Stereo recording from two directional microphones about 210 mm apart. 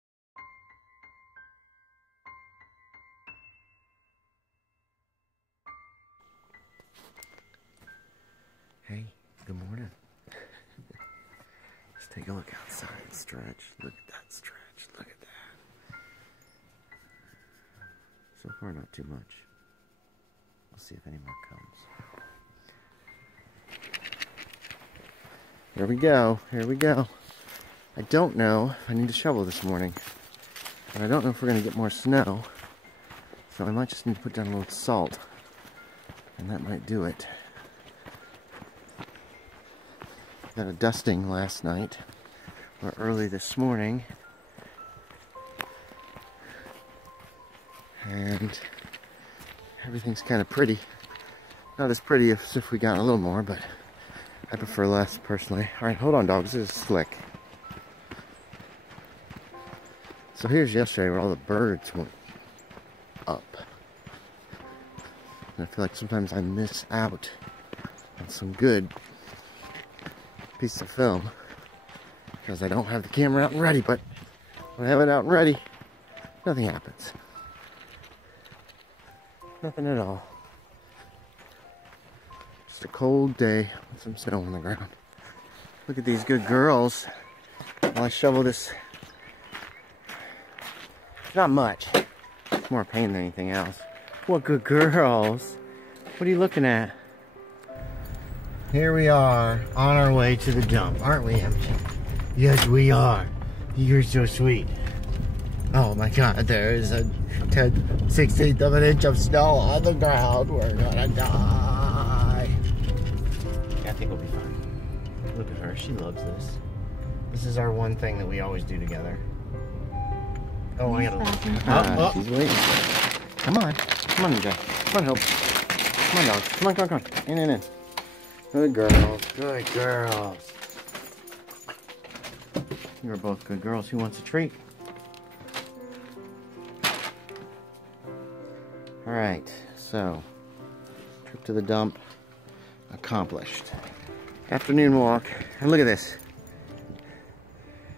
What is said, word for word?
Hey, good morning. Let's take a look outside and stretch. Look at that stretch. Look at that. So far, not too much. We'll see if any more comes. Here we go. Here we go. I don't know if I need to shovel this morning. And I don't know if we're going to get more snow. So I might just need to put down a little salt. And that might do it. Got a dusting last night, or early this morning, and everything's kind of pretty. Not as pretty as if we got a little more, but I prefer less personally. Alright, hold on dogs, this is slick. So here's yesterday where all the birds went up. And I feel like sometimes I miss out on some good piece of film because I don't have the camera out and ready, but when I have it out and ready, nothing happens. Nothing at all. Just a cold day with some snow on the ground. Look at these good girls while I shovel this. Not much. It's more pain than anything else. What good girls. What are you looking at? Here we are, on our way to the dump, aren't we, M J? Yes, we are. You're so sweet. Oh my god, there is a ten sixteenth of an inch of snow on the ground. We're gonna die. I think we'll be fine. Look at her, she loves this. This is our one thing that we always do together. Oh, I gotta look. Oh, oh. She's waiting. Come on. Come on, M J. Come on, help. Come on, dog. Come on, come on, come on. In, in, in. Good girls, good girls. You're both good girls. Who wants a treat? Alright, so trip to the dump accomplished. Afternoon walk, and look at this.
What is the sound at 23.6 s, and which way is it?
Scratch, 45° left (ahead or behind).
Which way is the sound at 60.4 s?
20° left (ahead or behind).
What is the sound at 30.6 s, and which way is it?
Speech, 10° left (ahead or behind).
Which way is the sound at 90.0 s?
10° left (ahead or behind).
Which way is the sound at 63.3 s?
20° left (ahead or behind).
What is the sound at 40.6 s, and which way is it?
Speech, 15° left (ahead or behind).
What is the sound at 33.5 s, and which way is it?
Speech, 15° left (ahead or behind).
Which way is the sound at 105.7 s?
10° left (ahead or behind).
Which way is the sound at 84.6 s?
15° left (ahead or behind).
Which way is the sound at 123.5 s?
10° left (ahead or behind).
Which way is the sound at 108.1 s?
10° left (ahead or behind).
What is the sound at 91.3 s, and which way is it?
Speech, 15° left (ahead or behind).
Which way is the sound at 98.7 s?
10° left (ahead or behind).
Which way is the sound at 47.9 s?
20° left (ahead or behind).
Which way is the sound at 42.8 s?
10° left (ahead or behind).